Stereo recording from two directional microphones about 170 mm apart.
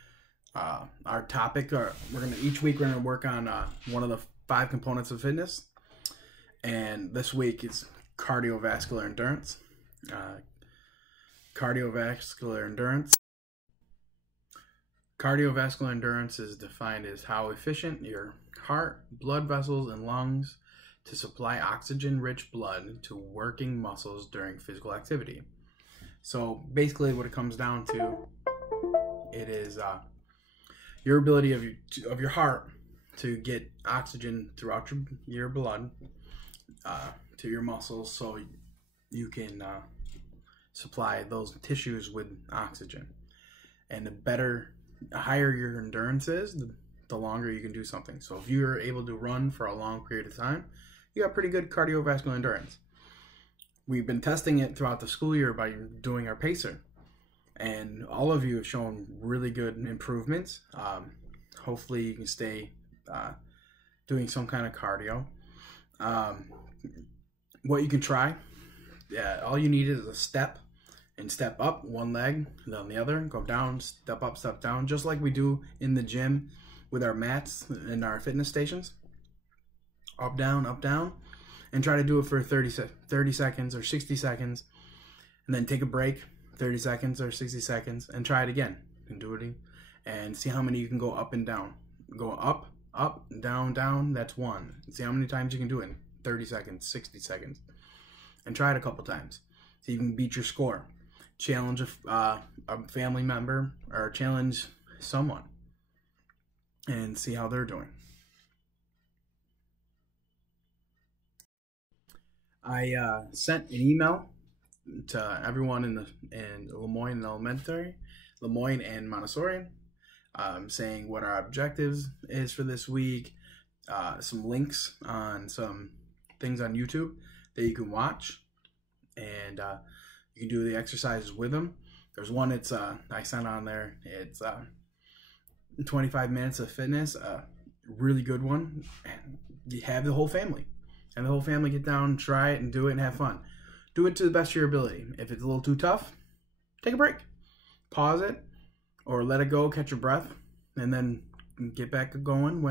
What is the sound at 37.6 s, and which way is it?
Speech, 15° right (ahead or behind).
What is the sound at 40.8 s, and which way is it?
Speech, 15° right (ahead or behind).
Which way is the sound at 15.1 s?
10° right (ahead or behind).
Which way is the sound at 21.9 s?
15° right (ahead or behind).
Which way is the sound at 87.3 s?
20° right (ahead or behind).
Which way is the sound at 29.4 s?
15° right (ahead or behind).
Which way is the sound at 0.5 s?
20° right (ahead or behind).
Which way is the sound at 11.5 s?
10° right (ahead or behind).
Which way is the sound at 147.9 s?
15° right (ahead or behind).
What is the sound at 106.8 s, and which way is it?
Speech, 15° right (ahead or behind).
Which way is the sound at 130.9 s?
20° right (ahead or behind).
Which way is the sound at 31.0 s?
15° right (ahead or behind).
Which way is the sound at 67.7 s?
15° right (ahead or behind).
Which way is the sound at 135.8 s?
15° right (ahead or behind).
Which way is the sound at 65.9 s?
15° right (ahead or behind).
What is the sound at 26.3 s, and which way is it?
Speech, 20° right (ahead or behind).